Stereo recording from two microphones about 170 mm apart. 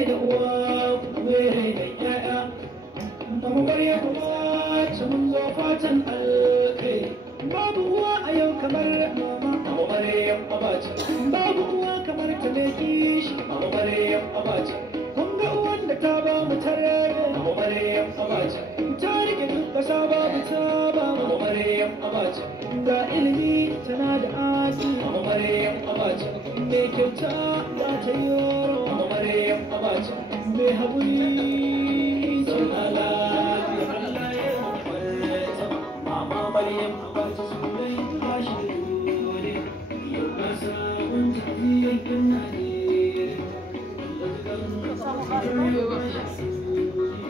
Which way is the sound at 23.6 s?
15° right (ahead or behind).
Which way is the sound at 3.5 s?
20° right (ahead or behind).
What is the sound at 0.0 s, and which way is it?
Music, 20° right (ahead or behind).